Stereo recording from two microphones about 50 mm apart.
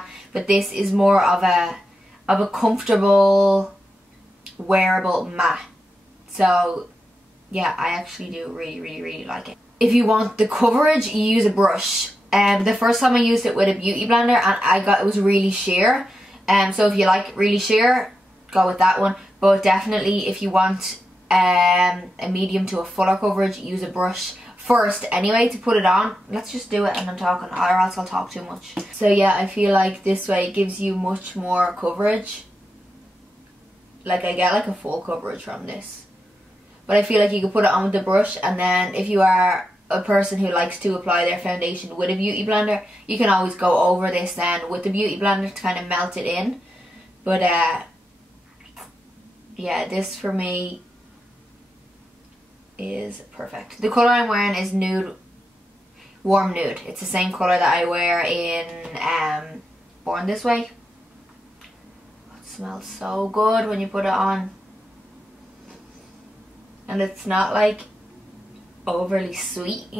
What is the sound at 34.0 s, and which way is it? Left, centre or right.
A woman's voice, right.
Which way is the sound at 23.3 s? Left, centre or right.
Centre.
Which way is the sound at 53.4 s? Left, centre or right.
Centre.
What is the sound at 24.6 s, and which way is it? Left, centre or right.
A woman's voice, right.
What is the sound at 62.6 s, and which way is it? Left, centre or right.
Speech, centre.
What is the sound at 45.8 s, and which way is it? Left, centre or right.
A woman's voice, right.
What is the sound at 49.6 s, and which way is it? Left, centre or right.
Speech, centre.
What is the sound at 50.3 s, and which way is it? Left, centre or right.
Speech, right.